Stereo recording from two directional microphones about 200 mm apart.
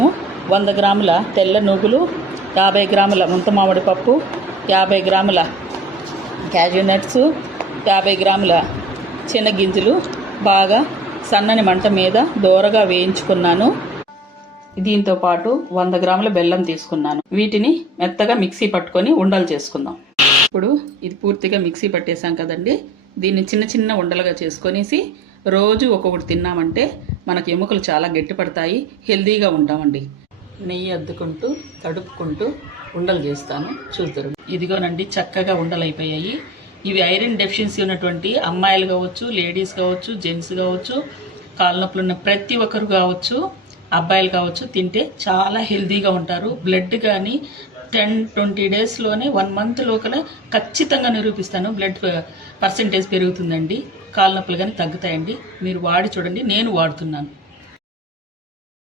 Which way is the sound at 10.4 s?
35° right (ahead or behind).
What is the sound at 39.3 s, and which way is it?
Speech, 55° right (ahead or behind).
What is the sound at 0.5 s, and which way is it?
Speech, 30° right (ahead or behind).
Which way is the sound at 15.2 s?
5° right (ahead or behind).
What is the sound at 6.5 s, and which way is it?
Speech, 40° right (ahead or behind).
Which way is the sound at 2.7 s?
40° right (ahead or behind).